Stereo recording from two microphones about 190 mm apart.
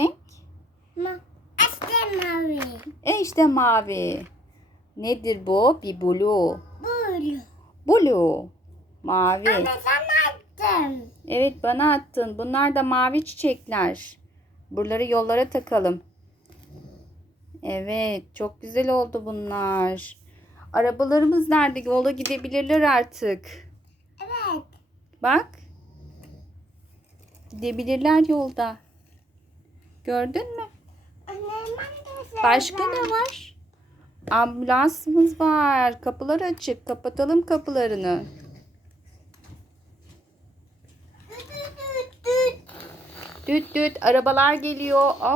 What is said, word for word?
İşte mavi. E işte mavi. Nedir bu? Bir blue. Blue. Blue. Mavi. Anne sana attım. Evet bana attın. Bunlar da mavi çiçekler. Buraları yollara takalım. Evet çok güzel oldu bunlar. Arabalarımız nerede? Yola gidebilirler artık. Evet. Bak. Gidebilirler yolda. Gördün mü? Başka ne var? Ambulansımız var. Kapılar açık. Kapatalım kapılarını. Düt düt. Arabalar geliyor.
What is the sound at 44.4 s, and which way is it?
Speech, 10° left (ahead or behind).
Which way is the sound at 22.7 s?
Centre (ahead or behind).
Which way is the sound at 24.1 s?
60° left (ahead or behind).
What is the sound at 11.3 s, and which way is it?
A woman's voice, 10° left (ahead or behind).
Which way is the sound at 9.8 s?
45° left (ahead or behind).